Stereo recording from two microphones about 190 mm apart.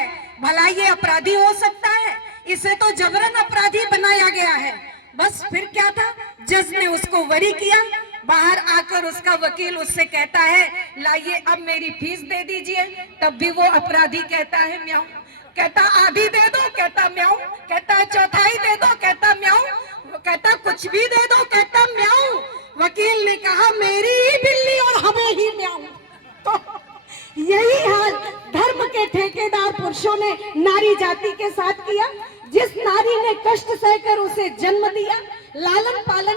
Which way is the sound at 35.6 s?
50° left (ahead or behind).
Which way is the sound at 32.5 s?
25° left (ahead or behind).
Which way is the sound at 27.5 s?
15° right (ahead or behind).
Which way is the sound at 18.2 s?
45° right (ahead or behind).